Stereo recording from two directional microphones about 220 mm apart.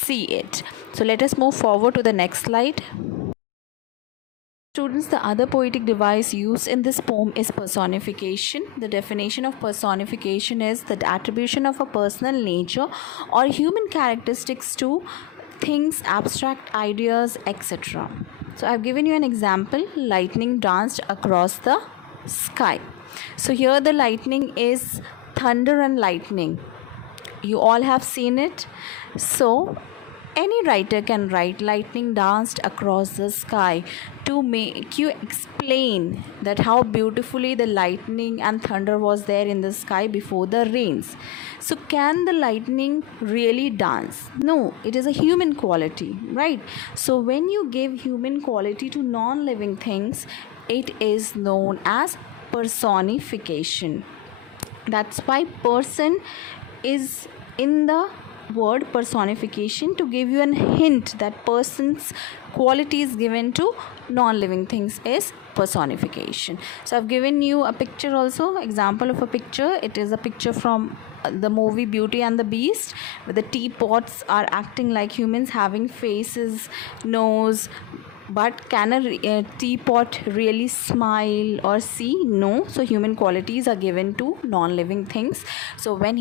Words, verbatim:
see it. So let us move forward to the next slide. Students, the other poetic device used in this poem is personification. The definition of personification is the attribution of a personal nature or human characteristics to things, abstract ideas, et cetera. So I've given you an example. Lightning danced across the sky. So here the lightning is thunder and lightning. You all have seen it. So any writer can write lightning danced across the sky to make you explain that how beautifully the lightning and thunder was there in the sky before the rains. So can the lightning really dance? No, it is a human quality, right? So when you give human quality to non-living things, it is known as personification. That's why person is in the word personification, to give you a hint that person's qualities given to non-living things is personification. So I've given you a picture also, example of a picture. It is a picture from the movie Beauty and the Beast, where the teapots are acting like humans, having faces, nose. But can a, a teapot really smile or see? No. So human qualities are given to non-living things. So when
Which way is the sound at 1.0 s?
50° left (ahead or behind).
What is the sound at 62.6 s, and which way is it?
Speech, 50° left (ahead or behind).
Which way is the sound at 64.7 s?
45° left (ahead or behind).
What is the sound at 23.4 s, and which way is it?
A woman's voice, 50° left (ahead or behind).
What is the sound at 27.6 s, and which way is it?
A woman's voice, 45° left (ahead or behind).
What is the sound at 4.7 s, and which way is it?
A woman's voice, 45° left (ahead or behind).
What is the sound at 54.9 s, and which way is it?
Speech, 40° left (ahead or behind).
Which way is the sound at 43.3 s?
45° left (ahead or behind).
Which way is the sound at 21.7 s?
45° left (ahead or behind).